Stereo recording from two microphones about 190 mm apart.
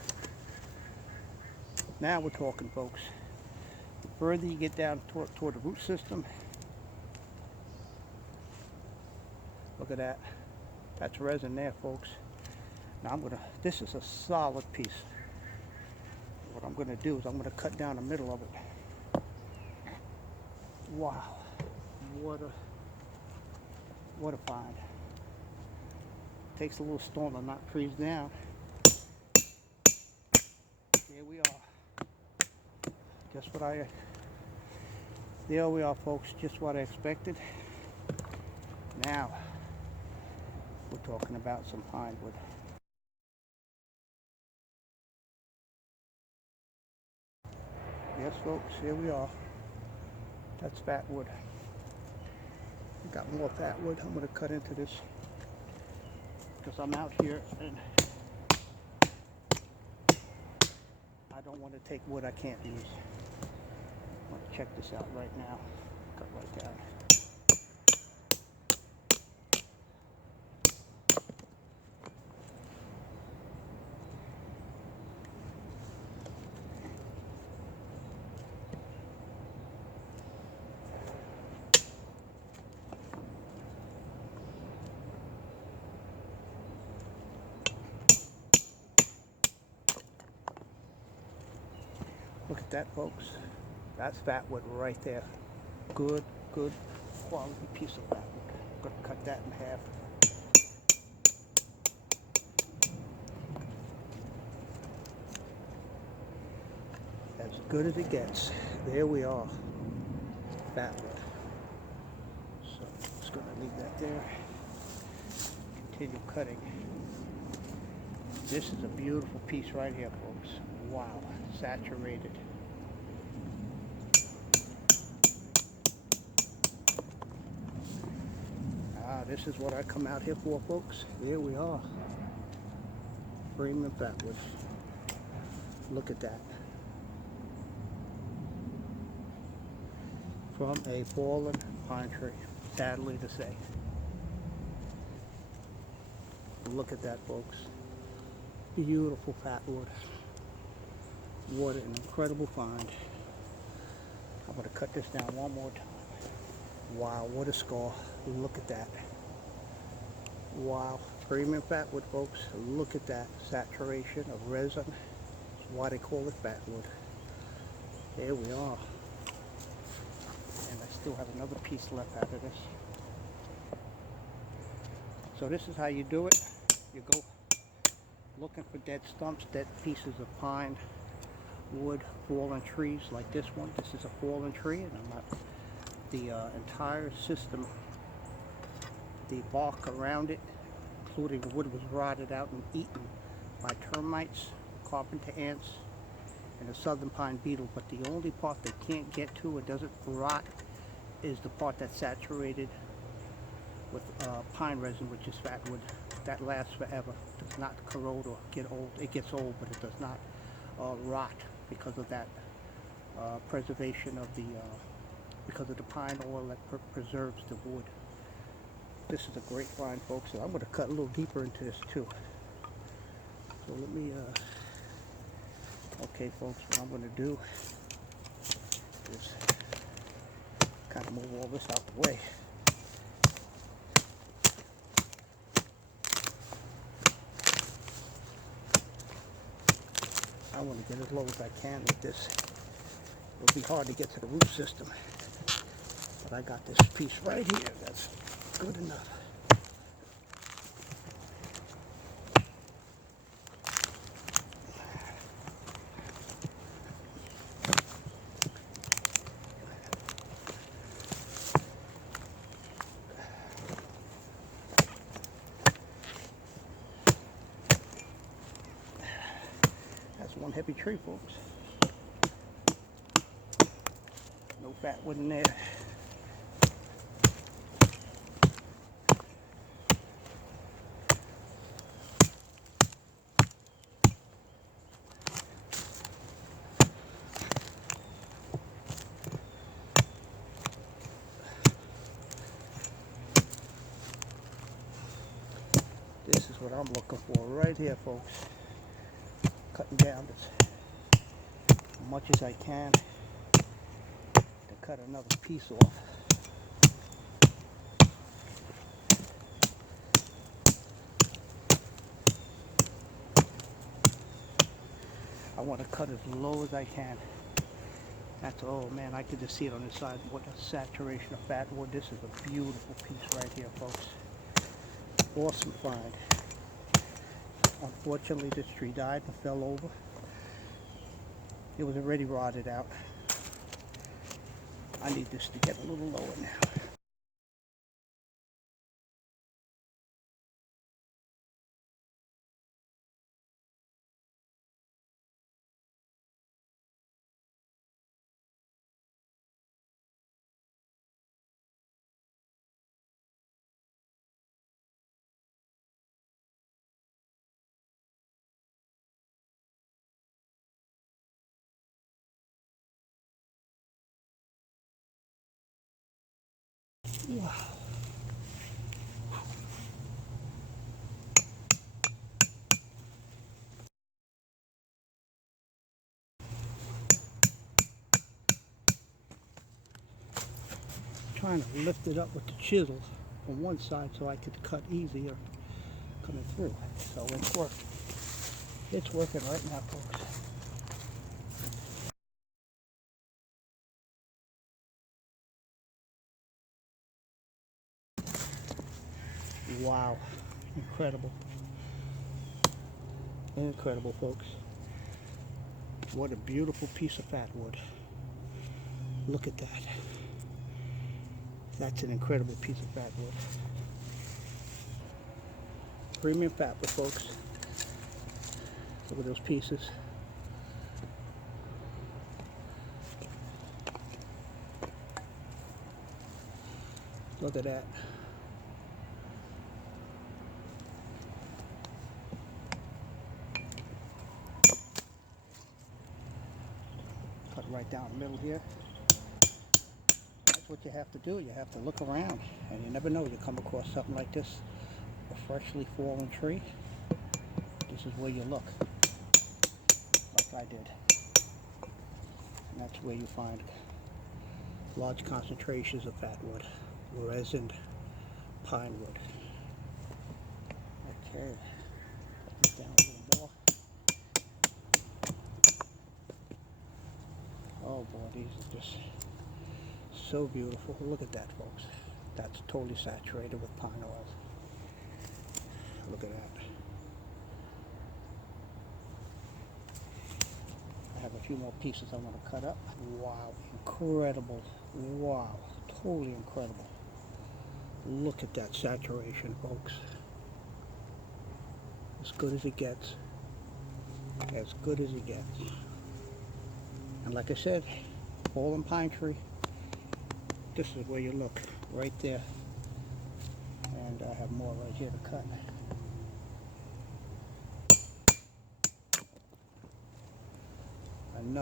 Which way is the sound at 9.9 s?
10° right (ahead or behind).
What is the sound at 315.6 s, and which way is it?
Speech, 10° right (ahead or behind).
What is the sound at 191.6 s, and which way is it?
Speech, 10° right (ahead or behind).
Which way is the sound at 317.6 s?
5° left (ahead or behind).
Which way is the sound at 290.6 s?
Centre (ahead or behind).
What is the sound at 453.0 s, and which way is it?
Speech, 30° right (ahead or behind).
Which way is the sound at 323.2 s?
Centre (ahead or behind).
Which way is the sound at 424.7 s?
10° right (ahead or behind).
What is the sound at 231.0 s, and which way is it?
Speech, 5° right (ahead or behind).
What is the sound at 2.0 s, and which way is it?
Speech, 15° right (ahead or behind).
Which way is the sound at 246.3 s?
20° right (ahead or behind).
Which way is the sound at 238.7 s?
5° right (ahead or behind).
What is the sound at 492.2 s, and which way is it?
Speech, 25° right (ahead or behind).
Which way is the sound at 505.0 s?
25° right (ahead or behind).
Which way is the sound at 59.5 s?
5° left (ahead or behind).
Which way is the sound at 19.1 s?
5° left (ahead or behind).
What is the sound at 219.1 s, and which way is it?
Speech, 15° right (ahead or behind).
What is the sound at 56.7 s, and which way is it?
Speech, 10° right (ahead or behind).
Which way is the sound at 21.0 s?
10° right (ahead or behind).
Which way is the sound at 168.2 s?
20° right (ahead or behind).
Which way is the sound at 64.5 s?
10° right (ahead or behind).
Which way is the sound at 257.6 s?
5° left (ahead or behind).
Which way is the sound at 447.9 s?
25° right (ahead or behind).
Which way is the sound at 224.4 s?
40° right (ahead or behind).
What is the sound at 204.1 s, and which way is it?
Speech, 5° right (ahead or behind).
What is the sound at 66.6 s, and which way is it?
Hammer, 5° left (ahead or behind).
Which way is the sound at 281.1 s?
5° left (ahead or behind).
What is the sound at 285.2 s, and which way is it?
Walk, 5° left (ahead or behind).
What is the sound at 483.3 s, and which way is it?
Speech, 30° right (ahead or behind).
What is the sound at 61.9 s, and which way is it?
Speech, 15° right (ahead or behind).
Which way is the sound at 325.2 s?
Centre (ahead or behind).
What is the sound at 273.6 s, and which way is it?
Chop, 5° left (ahead or behind).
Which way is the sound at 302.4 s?
15° right (ahead or behind).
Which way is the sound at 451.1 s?
5° right (ahead or behind).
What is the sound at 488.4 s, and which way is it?
Speech, 35° right (ahead or behind).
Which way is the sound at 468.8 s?
30° right (ahead or behind).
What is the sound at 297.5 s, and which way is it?
Speech, 20° right (ahead or behind).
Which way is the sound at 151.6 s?
30° right (ahead or behind).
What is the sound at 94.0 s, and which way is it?
Speech, 10° right (ahead or behind).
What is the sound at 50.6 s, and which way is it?
Speech, 10° right (ahead or behind).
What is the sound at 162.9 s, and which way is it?
Speech, 15° right (ahead or behind).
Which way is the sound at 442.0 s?
30° right (ahead or behind).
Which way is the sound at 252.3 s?
5° left (ahead or behind).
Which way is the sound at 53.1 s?
20° right (ahead or behind).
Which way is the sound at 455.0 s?
30° right (ahead or behind).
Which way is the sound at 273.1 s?
5° left (ahead or behind).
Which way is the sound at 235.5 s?
5° right (ahead or behind).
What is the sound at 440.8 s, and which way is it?
Speech, 25° right (ahead or behind).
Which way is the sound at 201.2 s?
10° right (ahead or behind).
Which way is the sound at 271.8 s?
5° left (ahead or behind).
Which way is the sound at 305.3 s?
Centre (ahead or behind).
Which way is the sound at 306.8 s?
Centre (ahead or behind).